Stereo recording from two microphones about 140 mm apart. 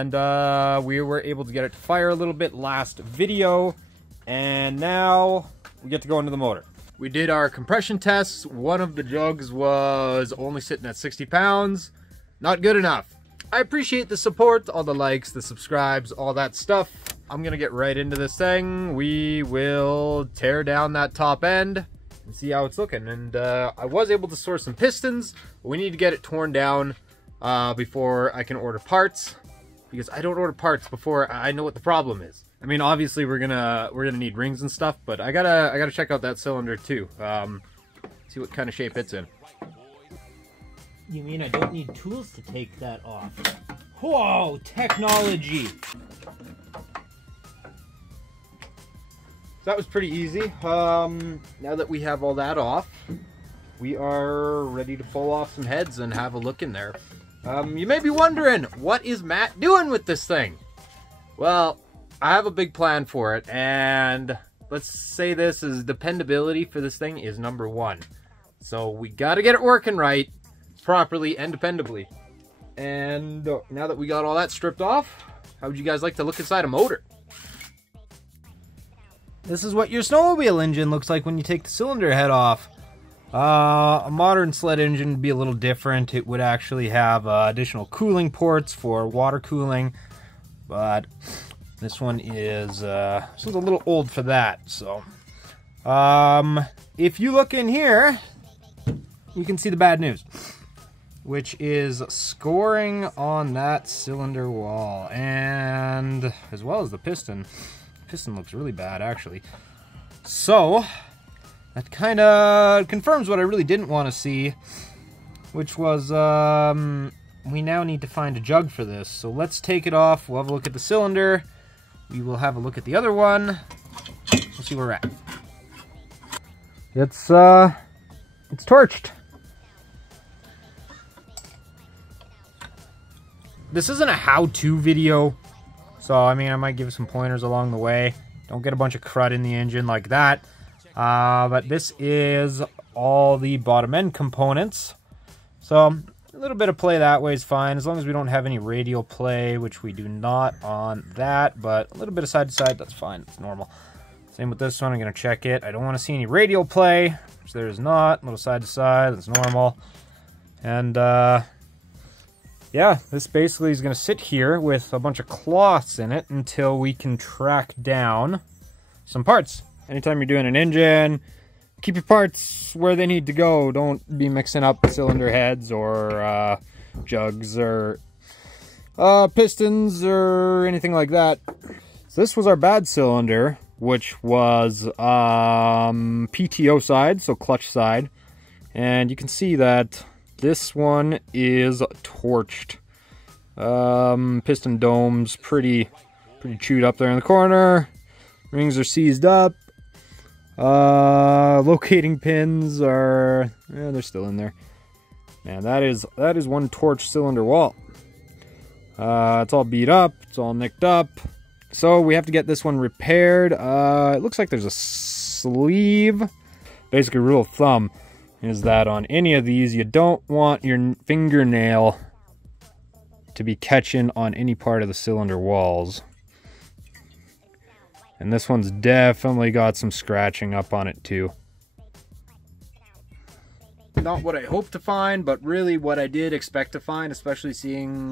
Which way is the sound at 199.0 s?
20° right (ahead or behind).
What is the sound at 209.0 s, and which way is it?
Speech, 15° left (ahead or behind).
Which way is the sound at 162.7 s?
20° right (ahead or behind).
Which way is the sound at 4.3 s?
20° right (ahead or behind).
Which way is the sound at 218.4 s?
Centre (ahead or behind).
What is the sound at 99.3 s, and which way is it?
Speech, 20° right (ahead or behind).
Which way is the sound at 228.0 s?
5° left (ahead or behind).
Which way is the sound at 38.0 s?
5° right (ahead or behind).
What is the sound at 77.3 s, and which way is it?
Music, 10° right (ahead or behind).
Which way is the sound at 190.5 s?
5° left (ahead or behind).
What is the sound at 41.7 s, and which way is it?
Speech, 50° right (ahead or behind).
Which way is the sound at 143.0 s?
15° right (ahead or behind).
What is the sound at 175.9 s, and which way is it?
Speech, centre (ahead or behind).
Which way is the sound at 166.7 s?
10° right (ahead or behind).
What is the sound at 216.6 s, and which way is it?
Speech, 10° left (ahead or behind).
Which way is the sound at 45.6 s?
Centre (ahead or behind).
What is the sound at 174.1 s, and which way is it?
Speech, 30° left (ahead or behind).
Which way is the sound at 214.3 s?
5° left (ahead or behind).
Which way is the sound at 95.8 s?
10° right (ahead or behind).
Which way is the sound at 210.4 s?
5° left (ahead or behind).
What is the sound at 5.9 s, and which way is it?
Speech, 15° right (ahead or behind).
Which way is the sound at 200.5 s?
10° right (ahead or behind).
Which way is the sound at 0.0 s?
15° right (ahead or behind).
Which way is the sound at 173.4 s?
20° left (ahead or behind).